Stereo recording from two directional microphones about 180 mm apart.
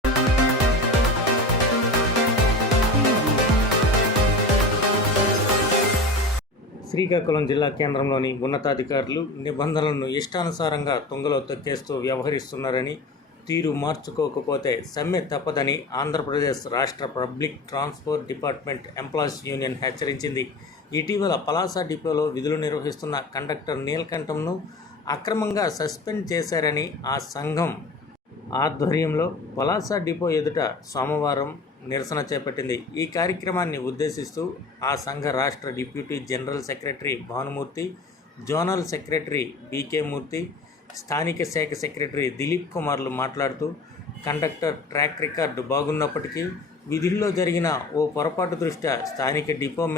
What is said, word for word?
శ్రీకాకుళం జిల్లా కేంద్రంలోని ఉన్నతాధికారులు నిబంధనలను ఇష్టానుసారంగా తుంగలో తొక్కేస్తూ వ్యవహరిస్తున్నారని, తీరు మార్చుకోకపోతే సమ్మె తప్పదని ఆంధ్రప్రదేశ్ రాష్ట్ర public transport department employees union హెచ్చరించింది. ఇటీవల పలాస డిపోలో విధులు నిర్వహిస్తున్న కండక్టర్ నీలకంఠంను అక్రమంగా సస్పెండ్ చేశారని ఆ సంఘం ఆధ్వర్యంలో పలాస డిపో ఎదుట సోమవారం నిరసన చేపట్టింది. ఈ కార్యక్రమాన్ని ఉద్దేశిస్తూ ఆ సంఘ రాష్ట్ర deputy general secretary Bhanumurthy, zonal secretary BK మూర్తి, స్థానిక శాఖ సెక్రటరీ దిలీప్ కుమార్లు మాట్లాడుతూ, కండక్టర్ ట్రాక్ రికార్డు బాగున్నప్పటికీ విధుల్లో జరిగిన ఓ పొరపాటు దృష్ట్యా స్థానిక డిపో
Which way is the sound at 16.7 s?
20° left (ahead or behind).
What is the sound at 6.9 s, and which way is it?
Speech, 20° left (ahead or behind).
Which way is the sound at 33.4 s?
15° left (ahead or behind).